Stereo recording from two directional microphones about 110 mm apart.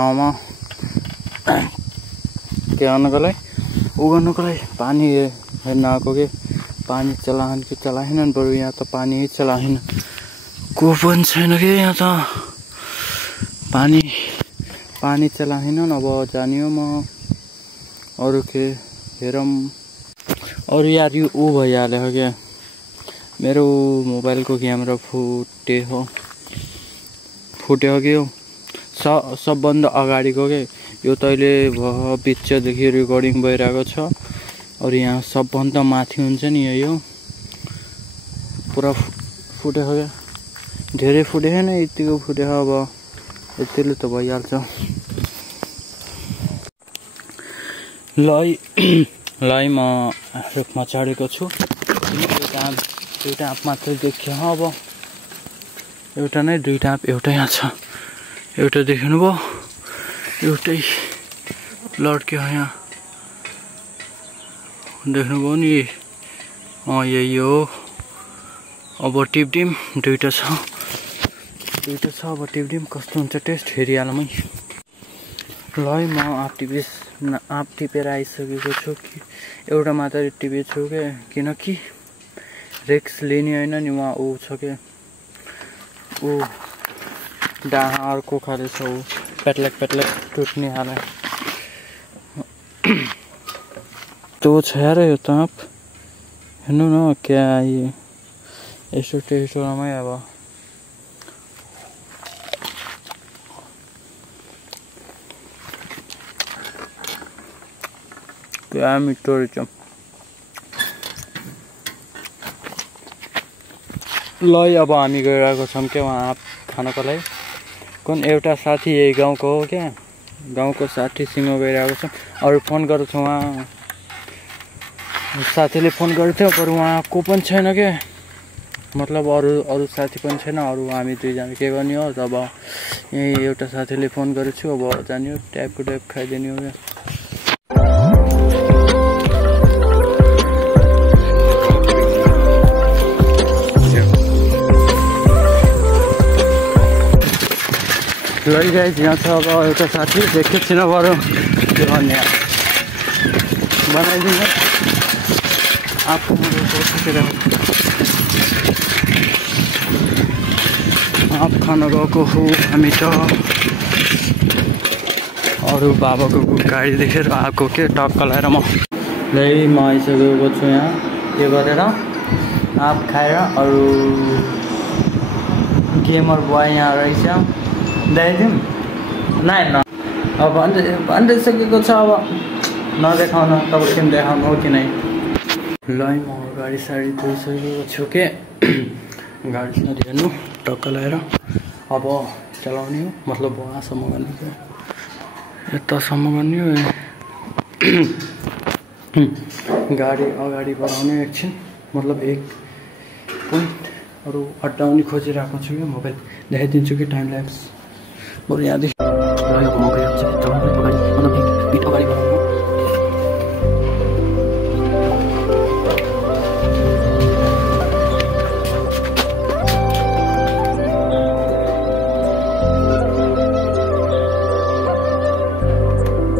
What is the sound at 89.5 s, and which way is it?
Speech, 80° left.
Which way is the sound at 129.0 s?
25° left (ahead or behind).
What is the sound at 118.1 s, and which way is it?
Speech, 35° left (ahead or behind).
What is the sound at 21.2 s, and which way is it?
Speech, 25° left (ahead or behind).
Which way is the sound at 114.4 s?
35° left (ahead or behind).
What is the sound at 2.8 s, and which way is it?
Speech, 25° left (ahead or behind).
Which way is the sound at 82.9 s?
20° left (ahead or behind).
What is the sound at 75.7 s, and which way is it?
Speech, 25° left (ahead or behind).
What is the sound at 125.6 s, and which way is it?
Speech, 5° left (ahead or behind).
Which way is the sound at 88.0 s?
15° left (ahead or behind).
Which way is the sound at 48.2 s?
65° left (ahead or behind).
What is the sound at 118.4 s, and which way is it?
Speech, 15° left (ahead or behind).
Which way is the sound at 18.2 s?
30° left (ahead or behind).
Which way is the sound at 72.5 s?
25° left (ahead or behind).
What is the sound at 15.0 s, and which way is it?
Speech, 25° left (ahead or behind).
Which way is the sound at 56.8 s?
5° right (ahead or behind).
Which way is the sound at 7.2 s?
35° left (ahead or behind).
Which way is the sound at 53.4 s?
45° left (ahead or behind).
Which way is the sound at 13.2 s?
25° left (ahead or behind).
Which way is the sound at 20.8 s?
45° left (ahead or behind).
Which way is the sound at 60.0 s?
25° left (ahead or behind).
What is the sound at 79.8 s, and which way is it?
Speech, 15° left (ahead or behind).